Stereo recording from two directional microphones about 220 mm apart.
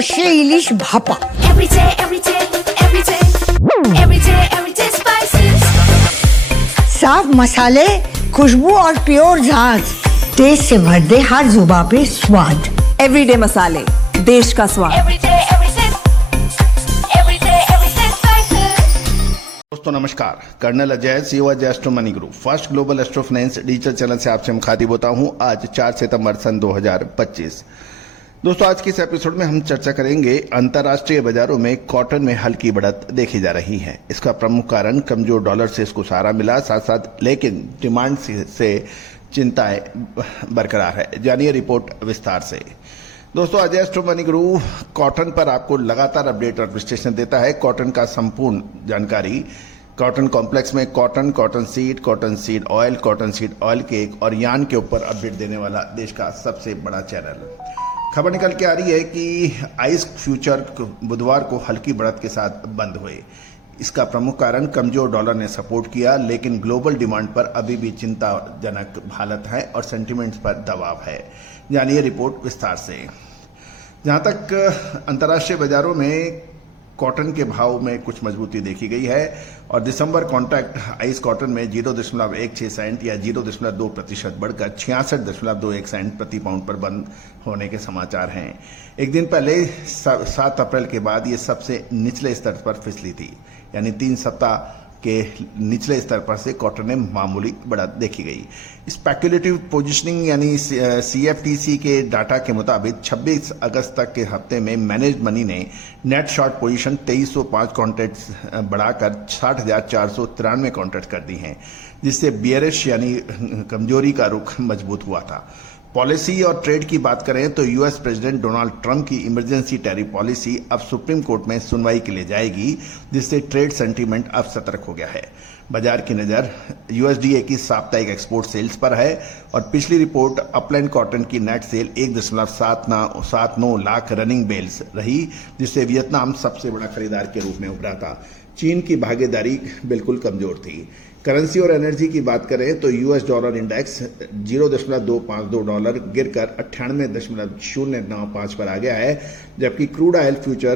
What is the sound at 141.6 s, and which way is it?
A man's voice, 50° right (ahead or behind).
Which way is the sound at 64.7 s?
45° right (ahead or behind).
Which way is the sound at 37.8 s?
35° right (ahead or behind).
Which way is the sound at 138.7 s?
50° right (ahead or behind).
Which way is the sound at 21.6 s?
45° right (ahead or behind).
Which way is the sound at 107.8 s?
45° right (ahead or behind).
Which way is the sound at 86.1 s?
45° right (ahead or behind).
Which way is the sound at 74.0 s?
40° right (ahead or behind).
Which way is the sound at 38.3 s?
45° right (ahead or behind).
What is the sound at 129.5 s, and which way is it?
A man's voice, 45° right (ahead or behind).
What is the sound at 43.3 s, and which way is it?
A man's voice, 45° right (ahead or behind).